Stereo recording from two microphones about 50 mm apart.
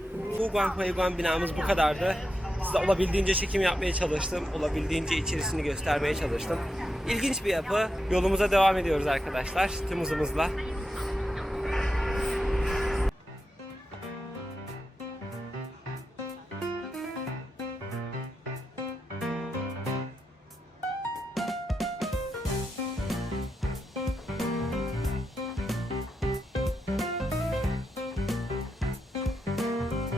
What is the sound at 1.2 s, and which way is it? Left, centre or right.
Speech, centre.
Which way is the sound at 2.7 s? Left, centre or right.
Right.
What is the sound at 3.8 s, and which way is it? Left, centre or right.
Speech, centre.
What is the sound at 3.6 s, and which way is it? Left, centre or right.
Speech, centre.